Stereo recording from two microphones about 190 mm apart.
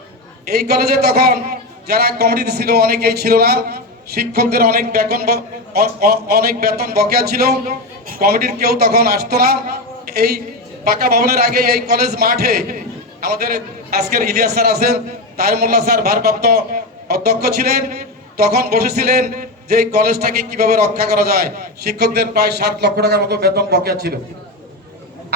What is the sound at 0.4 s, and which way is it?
A man's voice, 55° right (ahead or behind).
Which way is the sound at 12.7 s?
50° right (ahead or behind).